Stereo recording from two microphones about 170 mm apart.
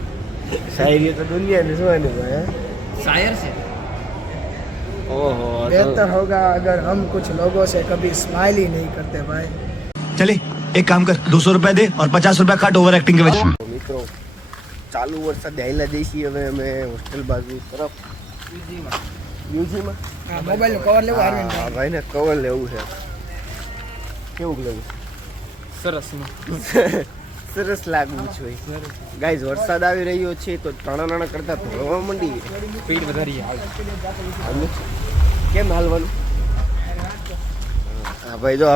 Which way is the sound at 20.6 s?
65° right (ahead or behind).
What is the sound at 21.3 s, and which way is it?
Speech, centre (ahead or behind).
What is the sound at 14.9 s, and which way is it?
Speech, 15° right (ahead or behind).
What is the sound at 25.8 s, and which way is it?
Speech, 30° right (ahead or behind).